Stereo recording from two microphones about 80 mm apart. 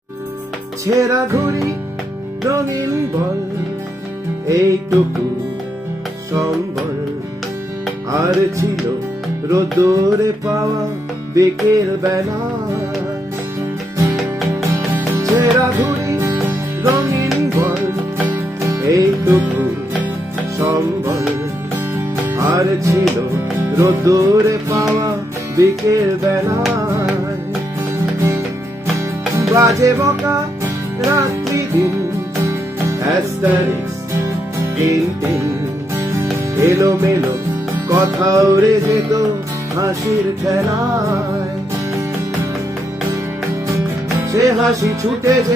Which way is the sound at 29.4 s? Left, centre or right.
Right.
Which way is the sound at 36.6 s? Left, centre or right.
Right.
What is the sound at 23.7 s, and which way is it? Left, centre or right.
Music, right.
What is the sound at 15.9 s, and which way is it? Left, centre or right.
Music, right.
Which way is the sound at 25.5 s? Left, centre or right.
Right.